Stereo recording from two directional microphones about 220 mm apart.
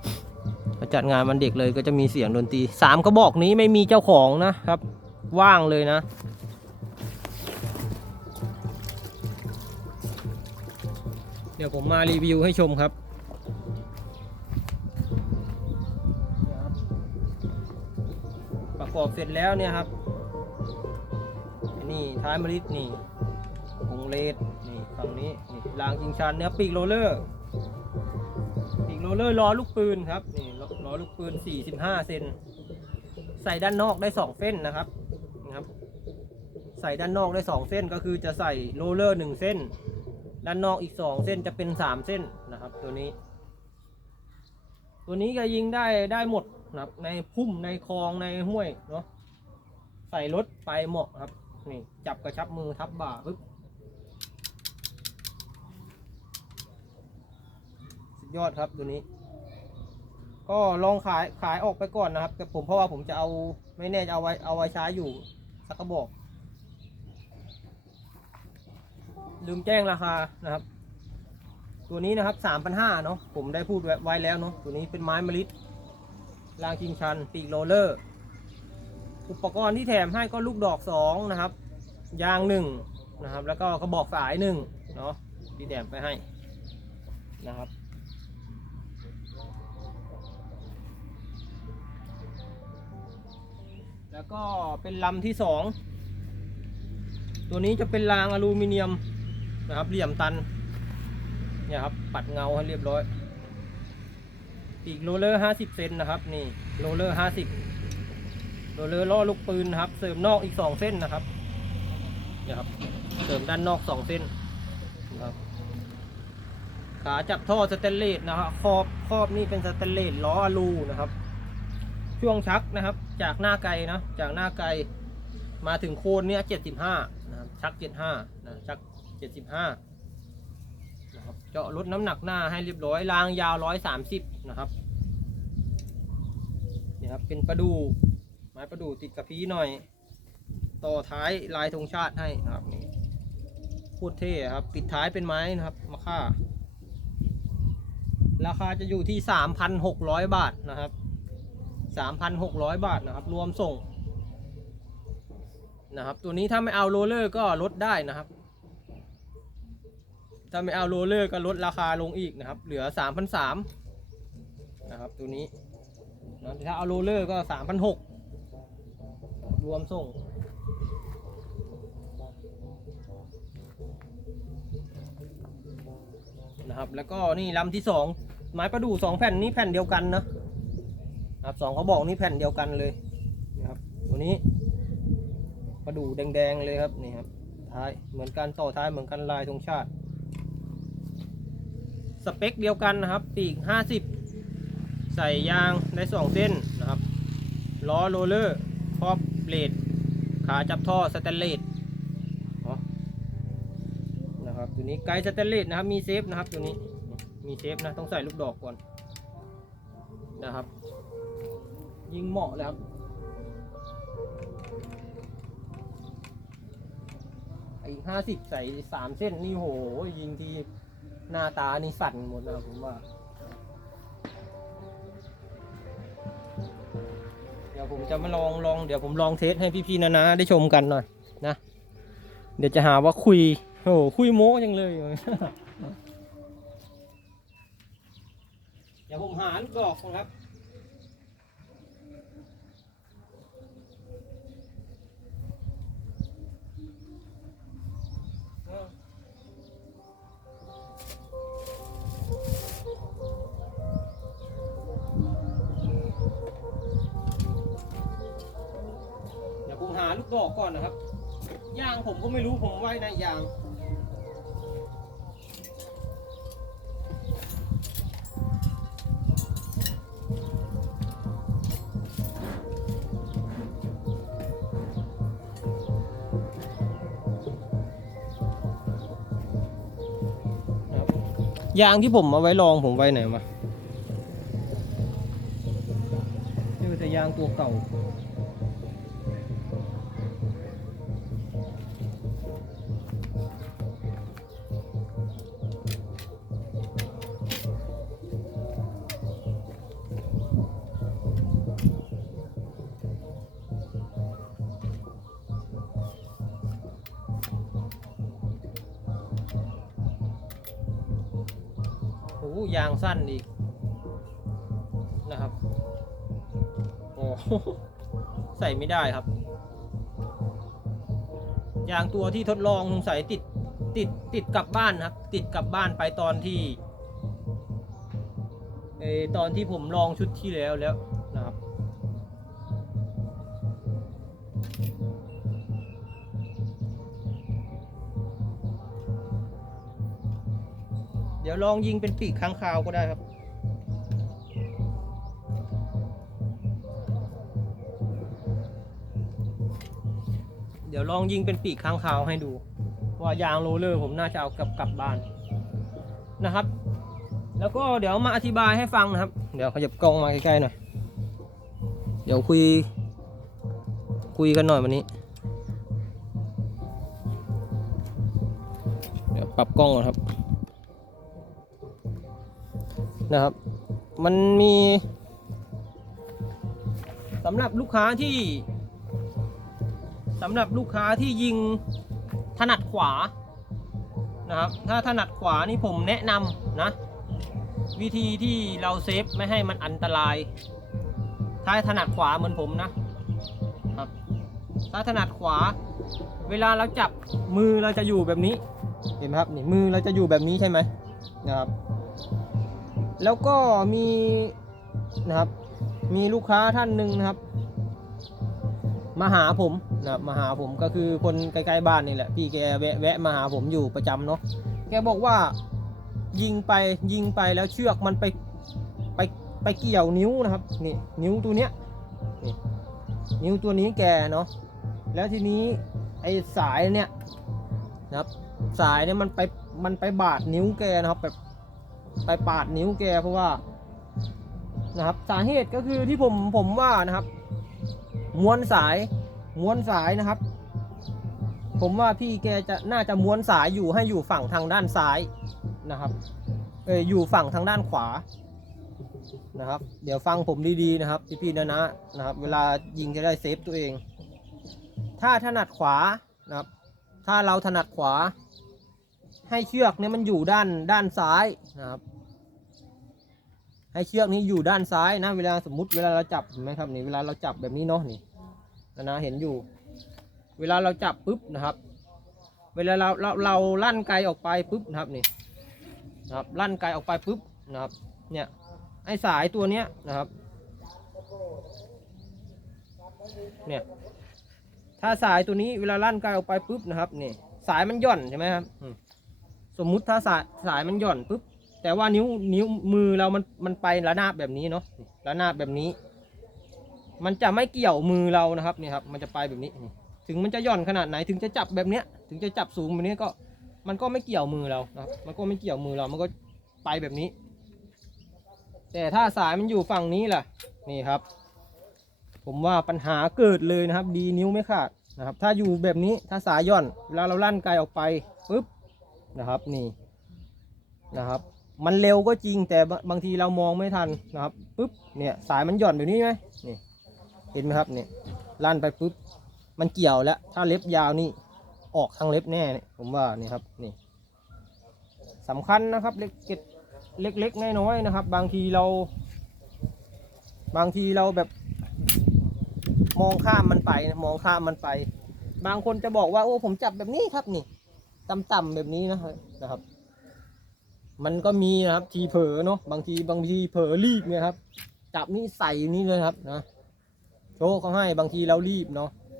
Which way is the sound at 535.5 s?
15° right (ahead or behind).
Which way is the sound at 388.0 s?
5° right (ahead or behind).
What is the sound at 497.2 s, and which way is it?
A man's voice, 5° right (ahead or behind).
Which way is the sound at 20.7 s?
25° left (ahead or behind).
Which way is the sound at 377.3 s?
10° left (ahead or behind).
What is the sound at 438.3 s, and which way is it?
A woman's voice, 10° right (ahead or behind).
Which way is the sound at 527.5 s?
15° right (ahead or behind).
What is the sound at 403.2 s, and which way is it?
Speech, 15° right (ahead or behind).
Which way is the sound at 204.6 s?
5° right (ahead or behind).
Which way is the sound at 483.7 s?
5° right (ahead or behind).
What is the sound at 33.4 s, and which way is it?
Speech, 10° right (ahead or behind).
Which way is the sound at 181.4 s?
10° right (ahead or behind).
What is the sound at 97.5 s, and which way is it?
Speech, centre (ahead or behind).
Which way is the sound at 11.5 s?
50° right (ahead or behind).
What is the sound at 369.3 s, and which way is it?
Speech, 35° left (ahead or behind).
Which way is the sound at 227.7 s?
5° right (ahead or behind).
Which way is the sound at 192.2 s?
Centre (ahead or behind).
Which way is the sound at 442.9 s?
10° right (ahead or behind).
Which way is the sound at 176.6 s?
Centre (ahead or behind).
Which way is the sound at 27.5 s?
25° left (ahead or behind).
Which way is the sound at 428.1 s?
15° right (ahead or behind).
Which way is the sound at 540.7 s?
10° right (ahead or behind).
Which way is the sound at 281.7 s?
30° left (ahead or behind).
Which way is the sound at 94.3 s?
5° right (ahead or behind).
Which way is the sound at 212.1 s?
10° right (ahead or behind).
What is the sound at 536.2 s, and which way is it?
Speech, 15° right (ahead or behind).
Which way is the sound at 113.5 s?
5° right (ahead or behind).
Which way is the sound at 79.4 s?
10° right (ahead or behind).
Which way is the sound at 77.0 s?
10° right (ahead or behind).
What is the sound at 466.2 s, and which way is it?
Speech, 15° right (ahead or behind).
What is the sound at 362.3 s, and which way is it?
Speech, 15° left (ahead or behind).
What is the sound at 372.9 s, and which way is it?
Music, 15° left (ahead or behind).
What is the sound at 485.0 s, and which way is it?
Speech, 10° right (ahead or behind).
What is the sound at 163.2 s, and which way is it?
Speech, centre (ahead or behind).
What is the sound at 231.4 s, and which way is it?
Speech, centre (ahead or behind).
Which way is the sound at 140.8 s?
Centre (ahead or behind).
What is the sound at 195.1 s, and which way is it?
Speech, 5° right (ahead or behind).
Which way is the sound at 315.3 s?
Centre (ahead or behind).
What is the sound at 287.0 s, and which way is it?
Speech, 45° left (ahead or behind).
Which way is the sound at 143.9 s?
Centre (ahead or behind).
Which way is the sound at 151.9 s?
Centre (ahead or behind).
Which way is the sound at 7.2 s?
5° right (ahead or behind).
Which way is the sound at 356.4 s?
5° right (ahead or behind).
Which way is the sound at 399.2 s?
15° right (ahead or behind).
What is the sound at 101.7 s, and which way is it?
Speech, 5° right (ahead or behind).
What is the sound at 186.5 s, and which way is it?
Speech, 10° right (ahead or behind).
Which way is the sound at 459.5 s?
15° right (ahead or behind).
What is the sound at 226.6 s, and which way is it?
Music, 30° left (ahead or behind).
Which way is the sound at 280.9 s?
35° left (ahead or behind).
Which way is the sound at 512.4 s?
5° right (ahead or behind).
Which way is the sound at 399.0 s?
25° right (ahead or behind).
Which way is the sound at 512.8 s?
5° right (ahead or behind).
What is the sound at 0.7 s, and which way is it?
Speech, centre (ahead or behind).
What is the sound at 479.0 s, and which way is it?
Speech, 5° right (ahead or behind).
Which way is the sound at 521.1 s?
10° right (ahead or behind).